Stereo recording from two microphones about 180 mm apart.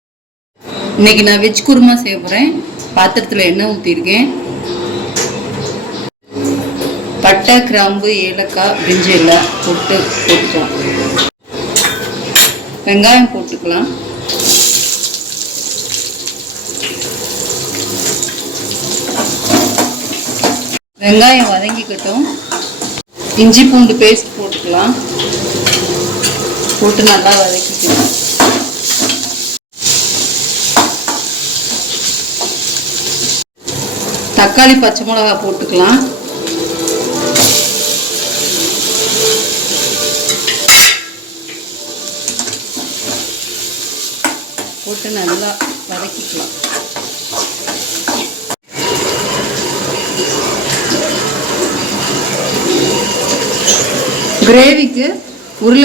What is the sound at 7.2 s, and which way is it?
Speech, 45° right (ahead or behind).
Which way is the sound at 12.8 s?
50° right (ahead or behind).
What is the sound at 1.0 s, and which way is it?
A woman's voice, 55° right (ahead or behind).